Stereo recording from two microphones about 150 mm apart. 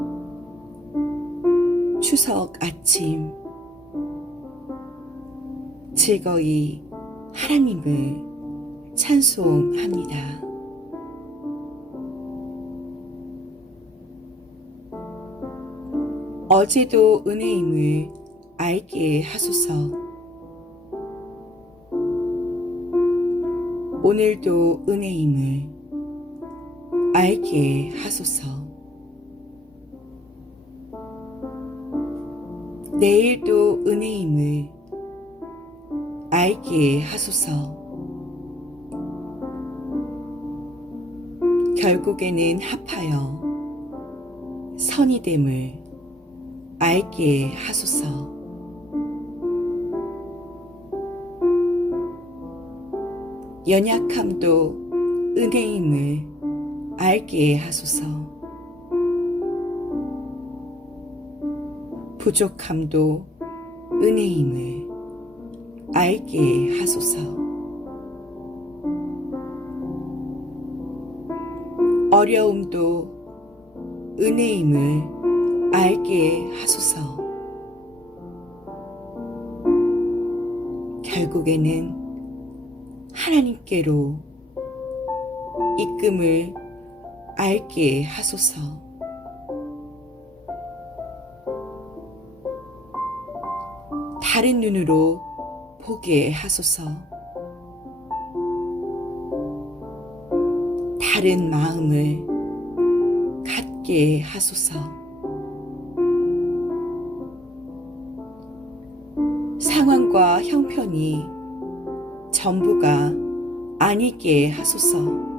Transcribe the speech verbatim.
추석 아침 즐거이 하나님을 찬송합니다. 어제도 은혜임을 알게 하소서. 오늘도 은혜임을 알게 하소서. 내일도 은혜임을 알게 하소서. 결국에는 합하여 선이됨을 알게 하소서. 연약함도 은혜임을 알게 하소서. 부족함도 은혜임을 알게 하소서. 어려움도 은혜임을 알게 하소서. 결국에는 하나님께로 이끔을 알게 하소서. 다른 눈으로 보게 하소서. 다른 마음을 갖게 하소서. 상황과 형편이 전부가 아니게 하소서.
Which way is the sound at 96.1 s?
50° right (ahead or behind).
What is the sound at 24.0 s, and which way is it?
Music, 50° right (ahead or behind).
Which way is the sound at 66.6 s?
50° right (ahead or behind).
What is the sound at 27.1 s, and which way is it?
Music, 50° right (ahead or behind).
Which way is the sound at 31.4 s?
15° left (ahead or behind).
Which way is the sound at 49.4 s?
15° left (ahead or behind).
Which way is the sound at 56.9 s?
50° right (ahead or behind).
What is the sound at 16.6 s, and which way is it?
Speech, 50° right (ahead or behind).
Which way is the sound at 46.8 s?
50° right (ahead or behind).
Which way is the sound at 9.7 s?
55° right (ahead or behind).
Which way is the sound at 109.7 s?
50° right (ahead or behind).